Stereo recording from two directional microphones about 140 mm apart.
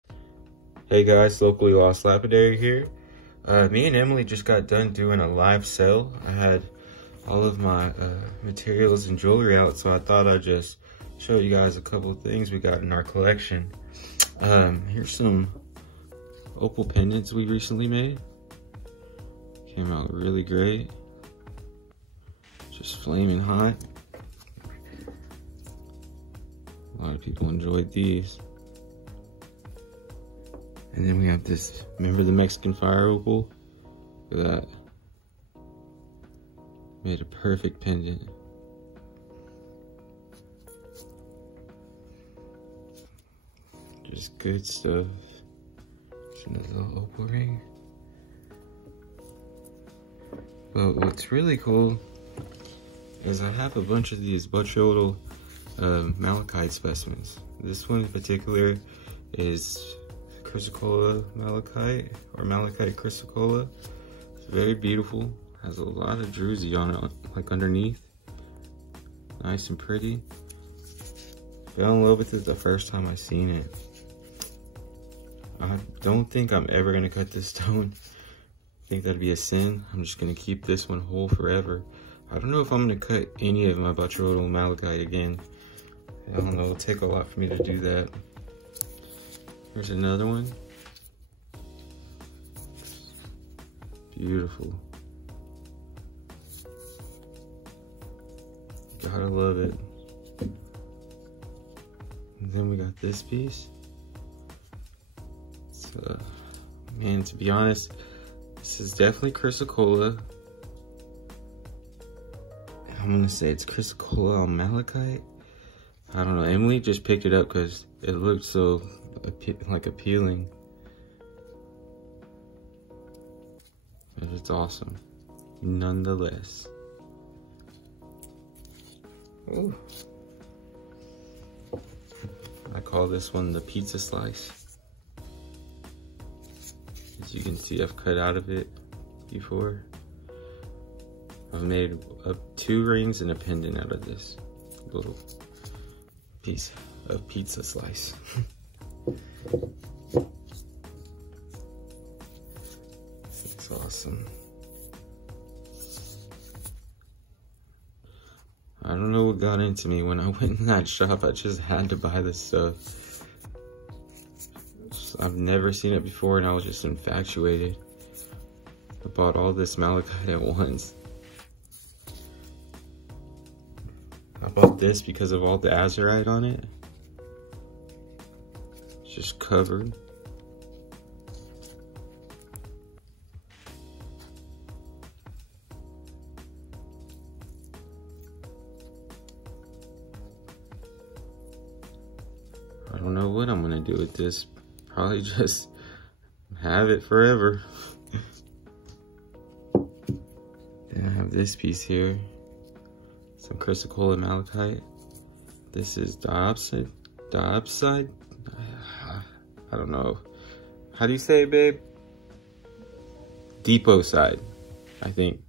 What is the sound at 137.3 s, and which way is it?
Speech, 40° right (ahead or behind).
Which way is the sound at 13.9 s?
90° right.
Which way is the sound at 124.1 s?
45° right (ahead or behind).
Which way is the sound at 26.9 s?
50° right (ahead or behind).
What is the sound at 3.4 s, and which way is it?
Speech, 75° right (ahead or behind).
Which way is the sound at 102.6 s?
55° right (ahead or behind).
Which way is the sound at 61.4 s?
65° right (ahead or behind).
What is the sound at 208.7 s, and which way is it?
Music, 30° right (ahead or behind).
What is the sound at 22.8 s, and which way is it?
Speech, 45° right (ahead or behind).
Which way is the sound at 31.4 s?
90° right.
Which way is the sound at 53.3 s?
55° right (ahead or behind).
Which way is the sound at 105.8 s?
50° right (ahead or behind).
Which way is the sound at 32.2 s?
50° right (ahead or behind).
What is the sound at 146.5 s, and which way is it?
Speech, 50° right (ahead or behind).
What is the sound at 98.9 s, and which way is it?
Speech, 60° right (ahead or behind).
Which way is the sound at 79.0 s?
60° right (ahead or behind).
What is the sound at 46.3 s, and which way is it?
Speech, 90° right.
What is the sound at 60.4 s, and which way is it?
Music, 70° right (ahead or behind).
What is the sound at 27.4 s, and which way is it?
Speech, 50° right (ahead or behind).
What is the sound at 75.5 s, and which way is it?
Speech, 60° right (ahead or behind).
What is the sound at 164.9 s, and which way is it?
Speech, 50° right (ahead or behind).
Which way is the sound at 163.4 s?
Centre (ahead or behind).